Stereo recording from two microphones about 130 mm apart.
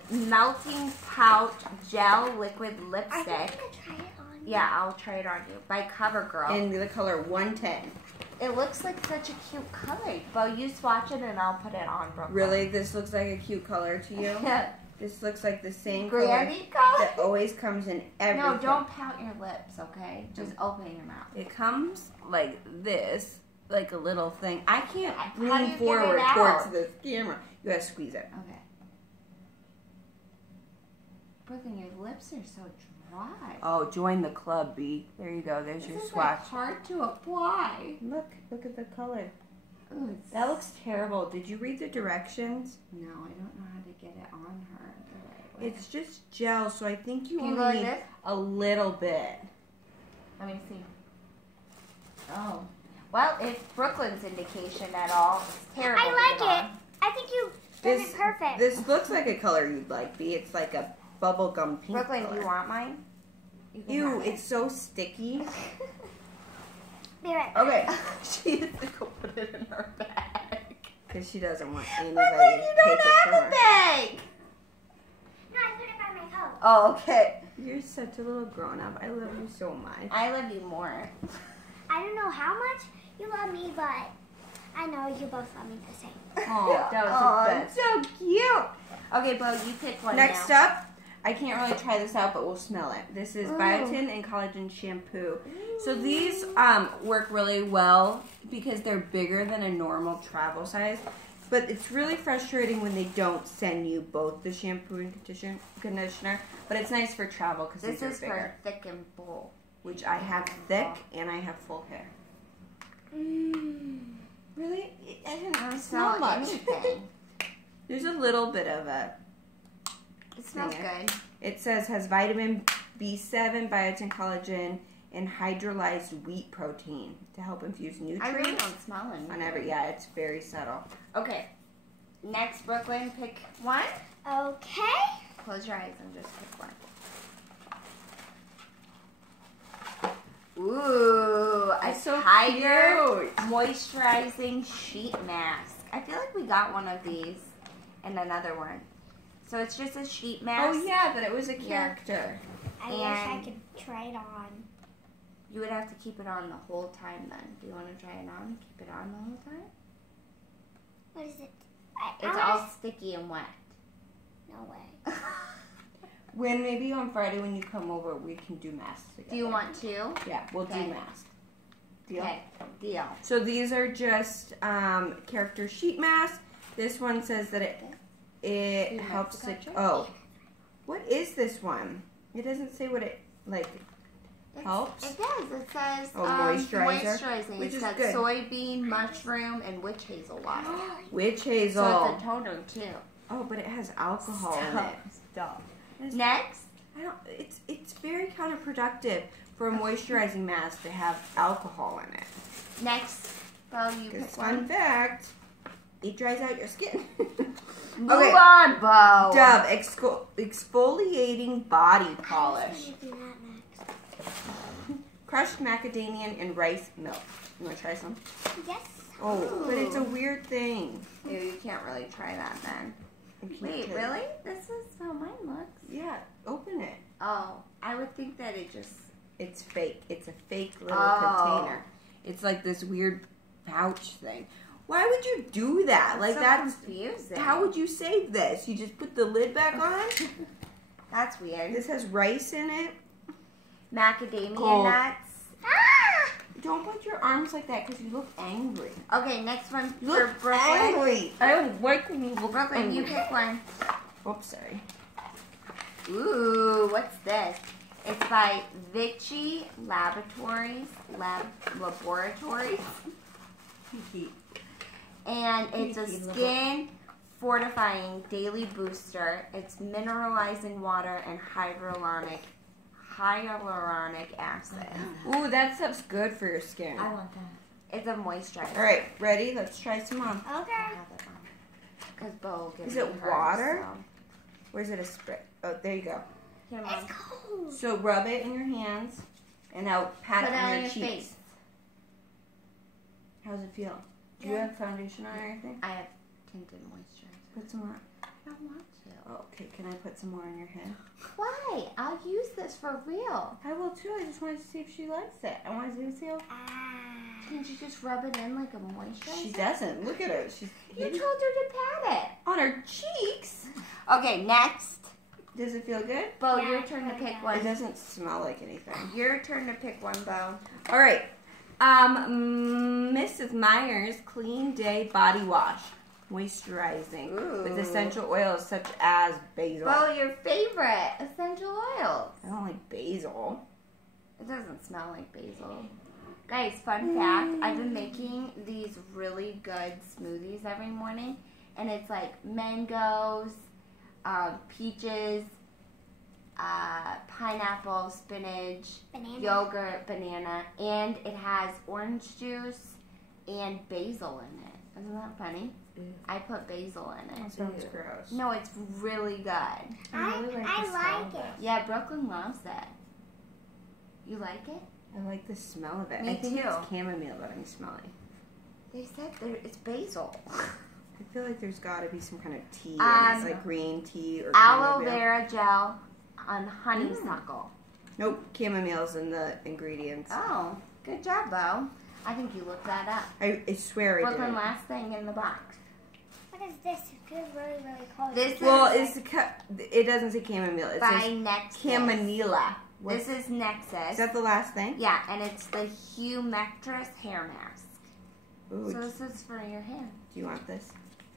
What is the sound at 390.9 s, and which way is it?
A woman's voice, 25° left (ahead or behind).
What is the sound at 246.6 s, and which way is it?
Speech, 20° right (ahead or behind).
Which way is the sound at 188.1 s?
25° left (ahead or behind).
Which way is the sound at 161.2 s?
5° left (ahead or behind).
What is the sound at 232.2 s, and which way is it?
A woman's voice, 35° right (ahead or behind).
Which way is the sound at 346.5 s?
20° left (ahead or behind).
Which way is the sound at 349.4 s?
20° left (ahead or behind).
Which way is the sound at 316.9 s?
20° left (ahead or behind).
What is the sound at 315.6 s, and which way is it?
Speech, 20° right (ahead or behind).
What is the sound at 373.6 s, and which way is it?
A woman's voice, 25° right (ahead or behind).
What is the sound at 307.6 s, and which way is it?
Speech, 20° left (ahead or behind).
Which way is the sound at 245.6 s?
Centre (ahead or behind).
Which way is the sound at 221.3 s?
25° left (ahead or behind).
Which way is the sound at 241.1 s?
20° left (ahead or behind).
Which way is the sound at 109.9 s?
25° right (ahead or behind).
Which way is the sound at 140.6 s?
20° left (ahead or behind).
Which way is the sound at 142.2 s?
20° left (ahead or behind).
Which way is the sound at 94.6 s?
15° right (ahead or behind).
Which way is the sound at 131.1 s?
30° left (ahead or behind).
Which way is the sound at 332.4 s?
25° right (ahead or behind).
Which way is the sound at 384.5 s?
20° left (ahead or behind).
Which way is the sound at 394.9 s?
25° left (ahead or behind).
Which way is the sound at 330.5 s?
25° left (ahead or behind).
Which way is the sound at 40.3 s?
15° right (ahead or behind).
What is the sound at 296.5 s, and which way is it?
Speech, 20° left (ahead or behind).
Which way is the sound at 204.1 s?
30° right (ahead or behind).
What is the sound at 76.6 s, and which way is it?
A child's voice, 15° left (ahead or behind).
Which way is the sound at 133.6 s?
20° left (ahead or behind).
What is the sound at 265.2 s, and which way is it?
A woman's voice, 20° left (ahead or behind).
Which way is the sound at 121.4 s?
25° right (ahead or behind).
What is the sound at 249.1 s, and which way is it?
Speech, 20° left (ahead or behind).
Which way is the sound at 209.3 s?
25° right (ahead or behind).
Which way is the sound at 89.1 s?
25° left (ahead or behind).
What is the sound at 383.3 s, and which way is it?
A woman's voice, 25° right (ahead or behind).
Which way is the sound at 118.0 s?
25° right (ahead or behind).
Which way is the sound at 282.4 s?
20° left (ahead or behind).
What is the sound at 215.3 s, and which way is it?
A woman's voice, 25° right (ahead or behind).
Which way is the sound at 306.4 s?
Centre (ahead or behind).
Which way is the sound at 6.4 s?
25° right (ahead or behind).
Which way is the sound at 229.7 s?
20° right (ahead or behind).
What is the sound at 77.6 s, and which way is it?
A woman's voice, 30° right (ahead or behind).